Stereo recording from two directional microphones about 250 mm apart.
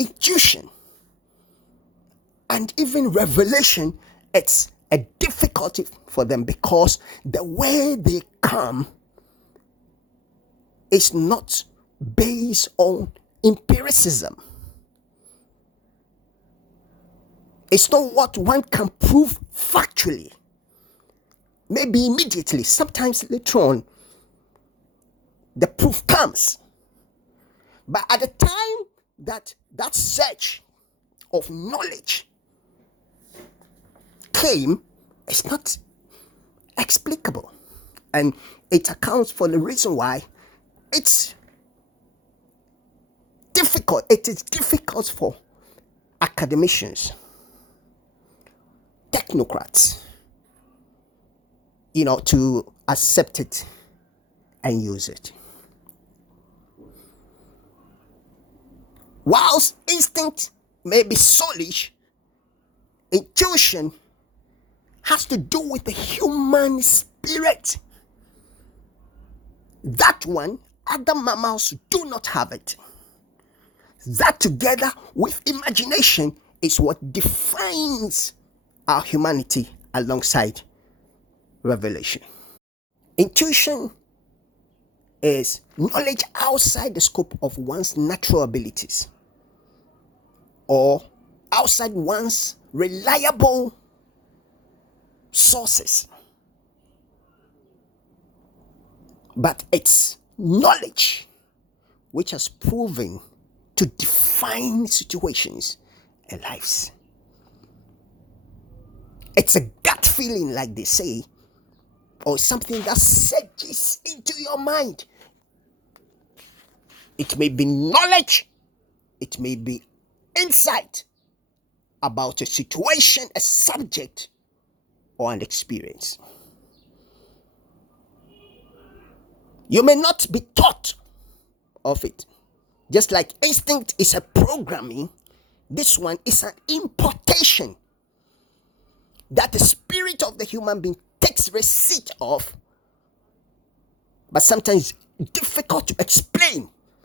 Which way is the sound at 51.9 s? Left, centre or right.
Centre.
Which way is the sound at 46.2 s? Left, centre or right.
Centre.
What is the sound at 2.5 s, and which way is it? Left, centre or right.
Speech, left.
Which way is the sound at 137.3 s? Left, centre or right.
Centre.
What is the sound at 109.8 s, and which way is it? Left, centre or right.
Speech, centre.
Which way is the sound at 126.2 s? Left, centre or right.
Centre.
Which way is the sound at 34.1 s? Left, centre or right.
Centre.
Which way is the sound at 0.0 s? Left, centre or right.
Centre.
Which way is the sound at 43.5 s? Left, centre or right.
Centre.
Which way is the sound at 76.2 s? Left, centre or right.
Left.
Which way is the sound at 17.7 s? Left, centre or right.
Left.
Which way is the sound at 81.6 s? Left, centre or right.
Centre.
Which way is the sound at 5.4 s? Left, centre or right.
Centre.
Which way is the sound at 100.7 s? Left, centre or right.
Centre.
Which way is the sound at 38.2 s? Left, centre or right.
Centre.